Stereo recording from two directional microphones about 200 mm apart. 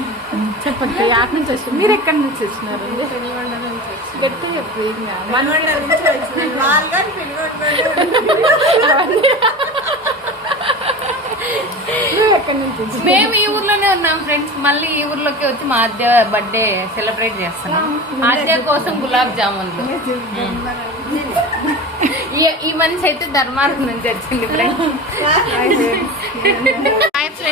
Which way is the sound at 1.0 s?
25° right (ahead or behind).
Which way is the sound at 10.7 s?
30° right (ahead or behind).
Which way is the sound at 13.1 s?
10° right (ahead or behind).